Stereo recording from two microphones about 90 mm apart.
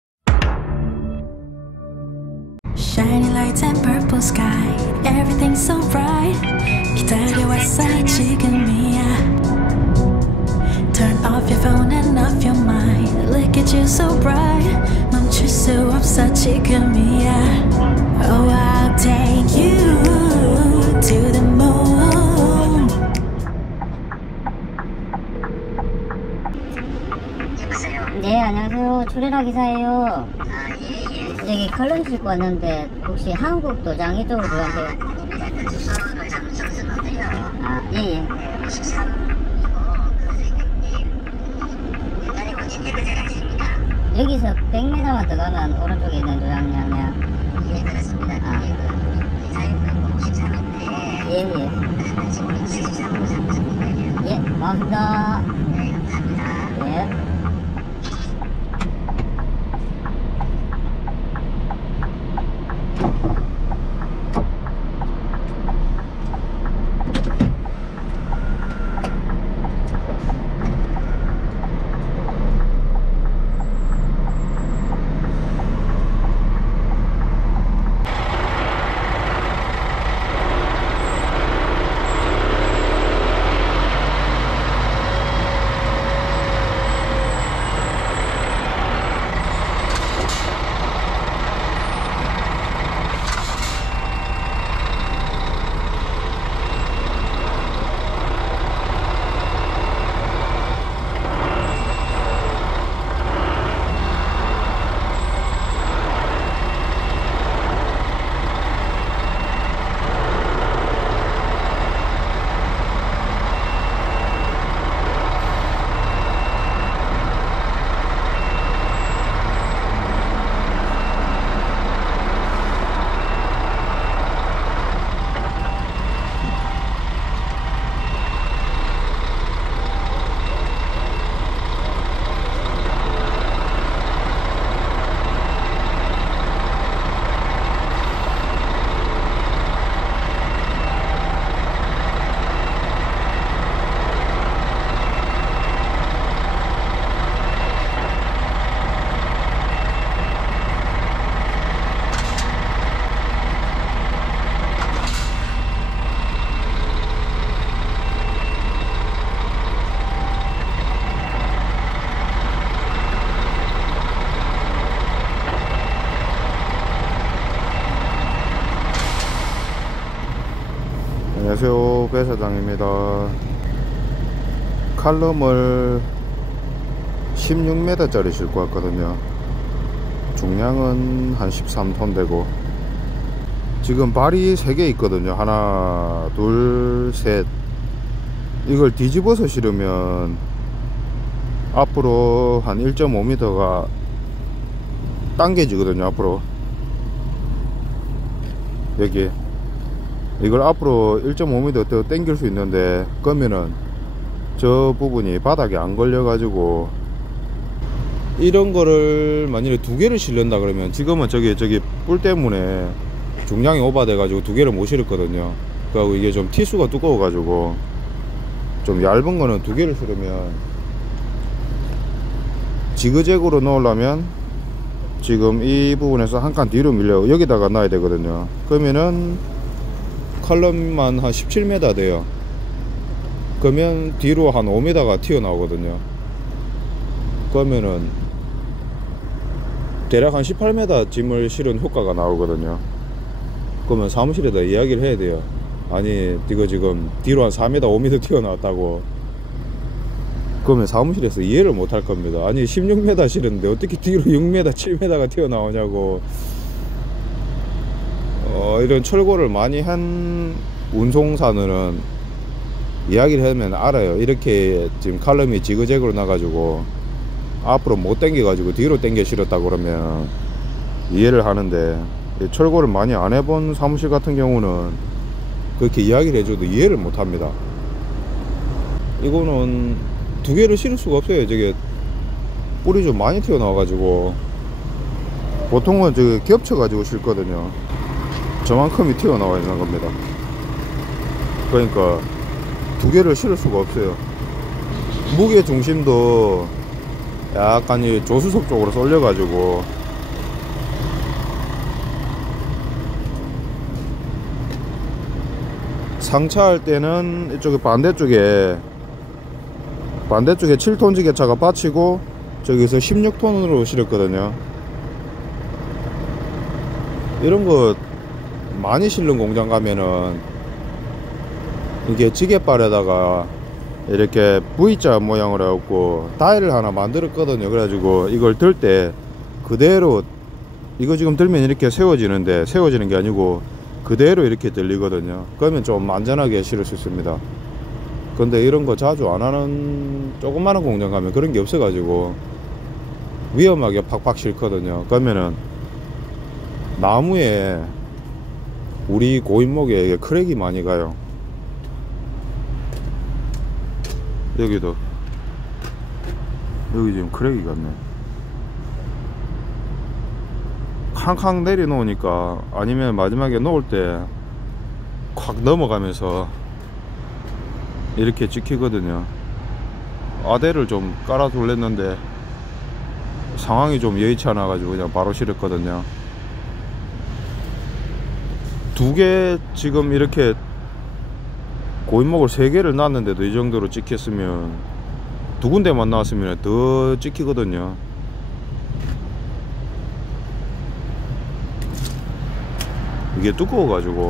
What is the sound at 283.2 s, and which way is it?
Speech, 45° right (ahead or behind).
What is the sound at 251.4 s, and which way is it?
Speech, 90° right.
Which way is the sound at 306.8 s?
25° right (ahead or behind).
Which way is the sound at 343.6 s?
75° right (ahead or behind).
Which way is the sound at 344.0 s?
55° right (ahead or behind).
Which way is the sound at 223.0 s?
40° right (ahead or behind).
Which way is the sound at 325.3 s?
25° right (ahead or behind).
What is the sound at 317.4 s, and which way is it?
Speech, 70° right (ahead or behind).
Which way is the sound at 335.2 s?
35° right (ahead or behind).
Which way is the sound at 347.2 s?
70° right (ahead or behind).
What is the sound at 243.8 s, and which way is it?
Speech, 70° right (ahead or behind).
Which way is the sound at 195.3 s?
40° right (ahead or behind).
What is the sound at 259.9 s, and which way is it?
Speech, 35° right (ahead or behind).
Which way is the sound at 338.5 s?
45° right (ahead or behind).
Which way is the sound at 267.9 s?
60° right (ahead or behind).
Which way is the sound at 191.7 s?
35° right (ahead or behind).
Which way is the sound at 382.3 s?
15° left (ahead or behind).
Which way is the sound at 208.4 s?
80° right.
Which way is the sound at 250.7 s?
55° right (ahead or behind).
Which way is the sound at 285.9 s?
40° right (ahead or behind).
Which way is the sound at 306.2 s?
45° right (ahead or behind).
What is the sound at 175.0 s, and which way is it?
Speech, 35° right (ahead or behind).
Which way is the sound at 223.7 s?
20° right (ahead or behind).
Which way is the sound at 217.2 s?
25° right (ahead or behind).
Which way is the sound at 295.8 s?
35° right (ahead or behind).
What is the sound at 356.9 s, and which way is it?
Speech, 30° left (ahead or behind).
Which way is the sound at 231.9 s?
90° right.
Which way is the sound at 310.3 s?
25° right (ahead or behind).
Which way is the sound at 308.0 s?
20° right (ahead or behind).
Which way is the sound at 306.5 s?
70° right (ahead or behind).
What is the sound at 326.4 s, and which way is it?
A man's voice, 45° right (ahead or behind).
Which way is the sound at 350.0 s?
45° right (ahead or behind).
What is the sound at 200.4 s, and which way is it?
Speech, 25° right (ahead or behind).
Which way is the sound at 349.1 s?
60° right (ahead or behind).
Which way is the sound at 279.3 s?
90° right.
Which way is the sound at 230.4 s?
80° right.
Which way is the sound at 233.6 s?
85° right.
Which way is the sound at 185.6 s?
35° right (ahead or behind).